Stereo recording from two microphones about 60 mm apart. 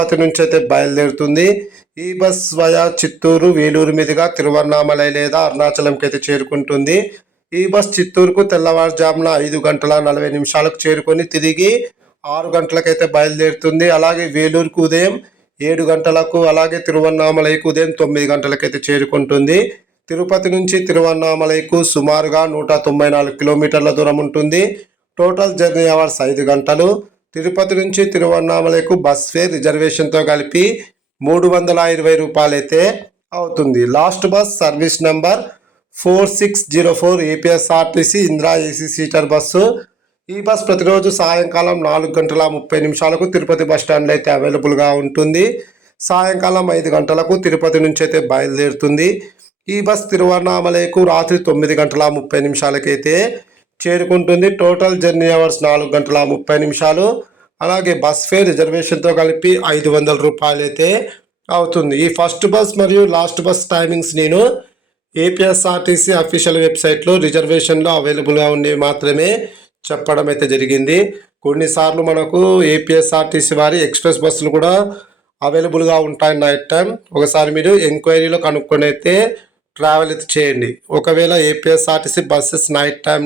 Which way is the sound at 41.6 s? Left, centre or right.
Right.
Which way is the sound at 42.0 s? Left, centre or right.
Right.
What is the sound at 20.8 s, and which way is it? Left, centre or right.
Speech, right.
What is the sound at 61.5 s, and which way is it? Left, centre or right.
Speech, right.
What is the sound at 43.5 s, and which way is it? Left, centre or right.
Speech, right.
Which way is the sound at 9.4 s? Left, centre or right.
Right.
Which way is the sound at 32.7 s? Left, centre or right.
Right.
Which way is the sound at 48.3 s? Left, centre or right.
Right.